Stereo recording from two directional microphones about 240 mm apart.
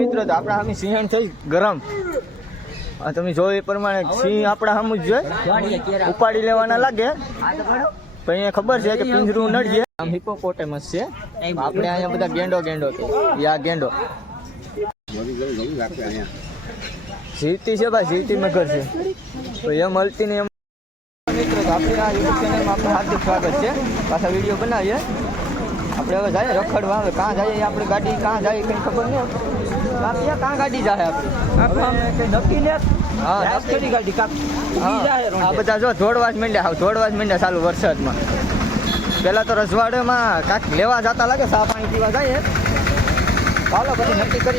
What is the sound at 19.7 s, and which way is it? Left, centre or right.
Speech, centre.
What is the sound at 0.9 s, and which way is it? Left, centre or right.
Speech, right.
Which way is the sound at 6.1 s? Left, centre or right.
Centre.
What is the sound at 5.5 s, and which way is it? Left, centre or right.
Speech, left.